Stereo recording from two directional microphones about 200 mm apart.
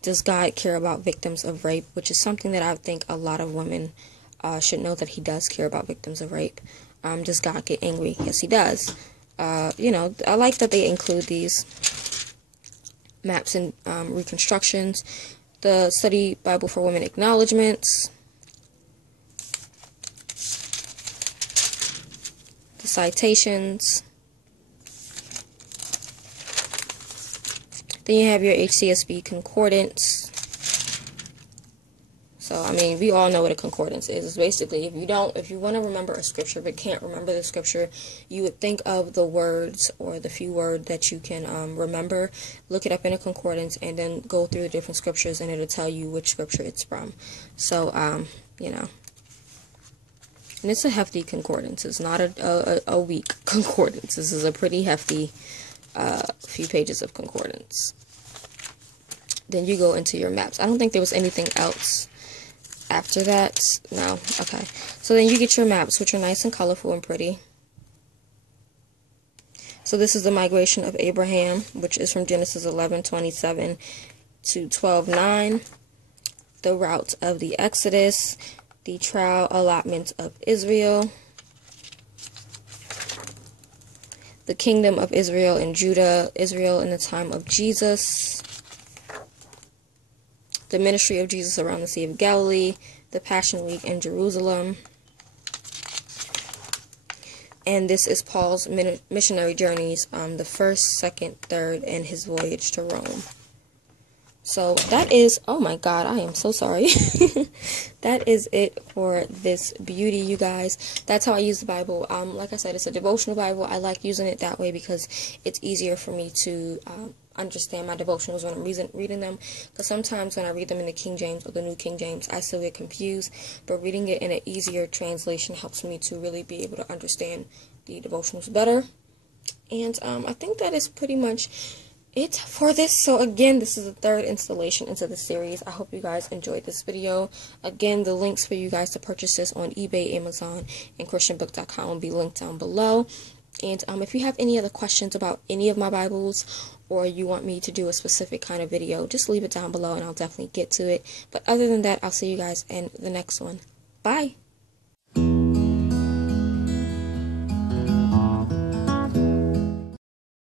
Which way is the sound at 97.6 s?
40° right (ahead or behind).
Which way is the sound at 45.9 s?
35° right (ahead or behind).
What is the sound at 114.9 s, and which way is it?
A woman's voice, 40° right (ahead or behind).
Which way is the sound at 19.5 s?
5° right (ahead or behind).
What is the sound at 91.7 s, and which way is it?
Speech, 40° right (ahead or behind).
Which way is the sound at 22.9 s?
40° right (ahead or behind).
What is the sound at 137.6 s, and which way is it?
Speech, 25° right (ahead or behind).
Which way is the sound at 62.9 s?
45° right (ahead or behind).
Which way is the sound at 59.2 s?
40° right (ahead or behind).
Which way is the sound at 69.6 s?
40° right (ahead or behind).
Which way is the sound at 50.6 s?
45° right (ahead or behind).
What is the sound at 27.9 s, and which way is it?
Speech, 40° right (ahead or behind).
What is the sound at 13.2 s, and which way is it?
Speech, 45° right (ahead or behind).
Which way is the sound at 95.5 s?
5° right (ahead or behind).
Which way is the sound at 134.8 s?
15° right (ahead or behind).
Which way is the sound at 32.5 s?
40° right (ahead or behind).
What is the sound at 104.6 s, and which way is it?
Speech, 35° right (ahead or behind).